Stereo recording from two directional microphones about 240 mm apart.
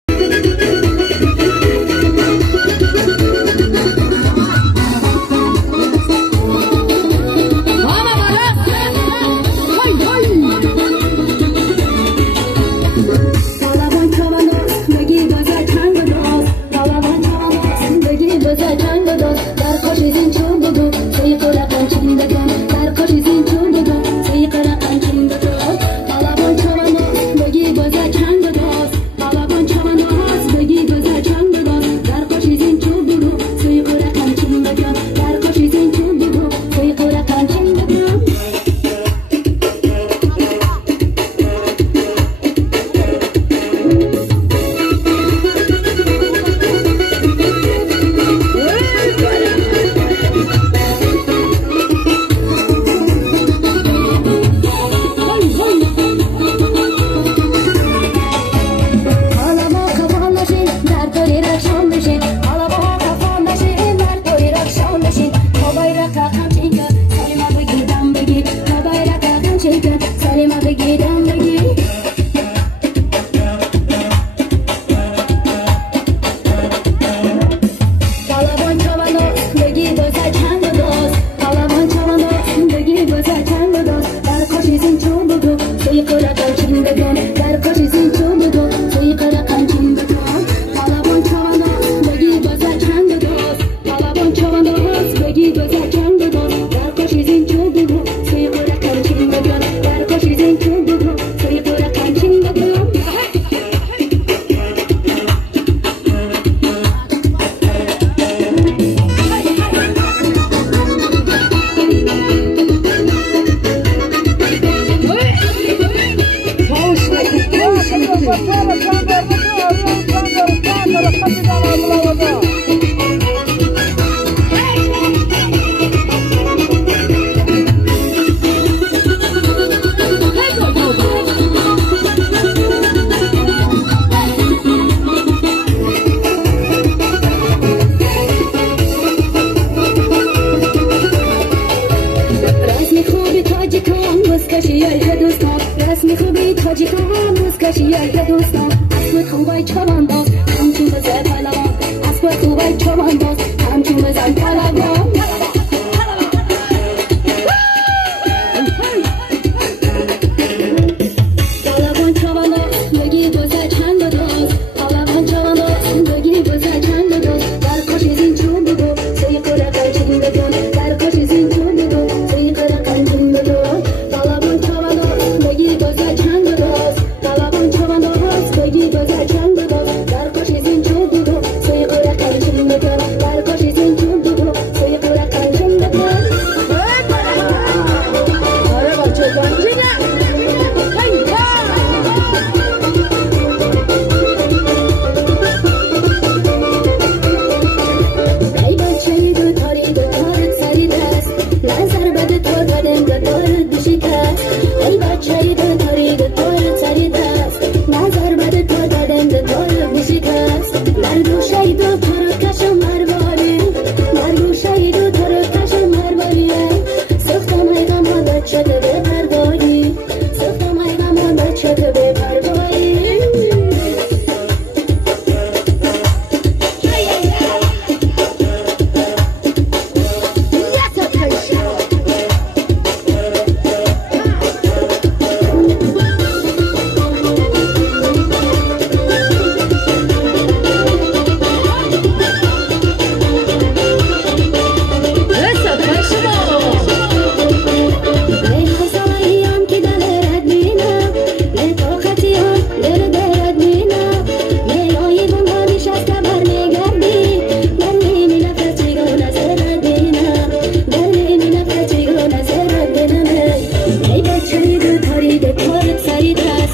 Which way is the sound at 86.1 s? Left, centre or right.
Centre.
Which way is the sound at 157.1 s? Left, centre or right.
Right.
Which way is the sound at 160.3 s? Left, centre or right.
Right.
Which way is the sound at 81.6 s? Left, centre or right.
Centre.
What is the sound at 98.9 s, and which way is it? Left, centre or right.
Music, right.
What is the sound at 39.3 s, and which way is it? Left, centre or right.
Music, right.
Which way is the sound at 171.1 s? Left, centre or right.
Centre.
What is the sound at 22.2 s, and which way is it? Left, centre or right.
Music, centre.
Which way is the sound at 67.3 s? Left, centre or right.
Left.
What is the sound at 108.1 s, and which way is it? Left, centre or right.
Music, centre.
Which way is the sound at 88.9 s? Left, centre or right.
Centre.